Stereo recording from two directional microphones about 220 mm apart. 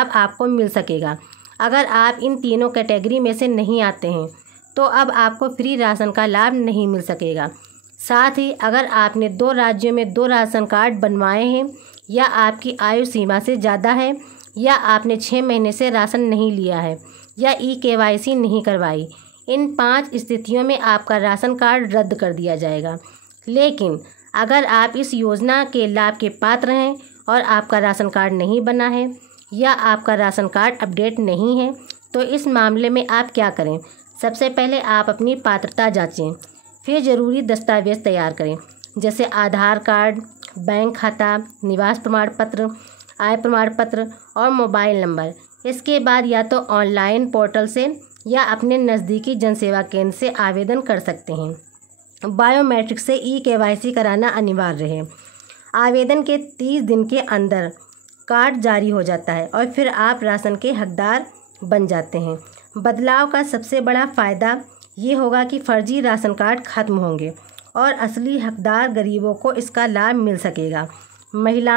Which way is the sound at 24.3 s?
50° right (ahead or behind).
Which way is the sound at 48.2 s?
50° right (ahead or behind).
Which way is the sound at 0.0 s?
45° right (ahead or behind).